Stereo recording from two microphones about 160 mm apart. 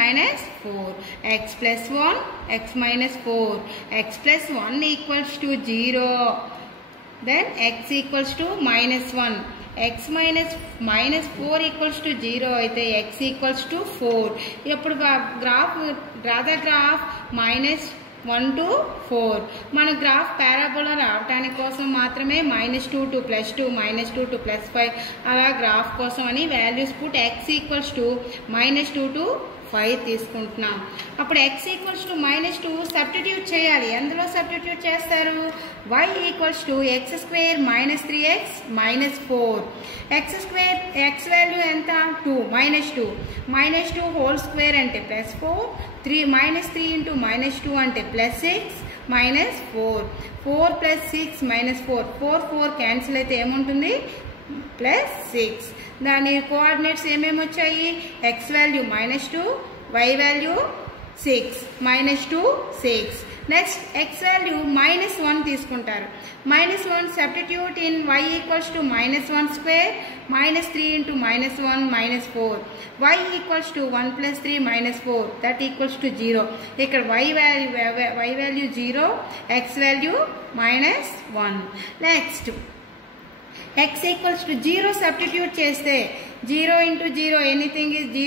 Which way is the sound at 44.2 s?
85° right.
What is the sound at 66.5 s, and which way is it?
A woman's voice, 85° right.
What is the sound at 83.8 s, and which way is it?
A woman's voice, 85° right.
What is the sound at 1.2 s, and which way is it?
A woman's voice, 60° right (ahead or behind).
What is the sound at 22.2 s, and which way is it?
A woman's voice, 70° right (ahead or behind).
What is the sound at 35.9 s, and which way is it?
A woman's voice, 70° right (ahead or behind).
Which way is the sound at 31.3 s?
65° right (ahead or behind).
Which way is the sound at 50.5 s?
90° right.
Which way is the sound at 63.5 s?
90° right.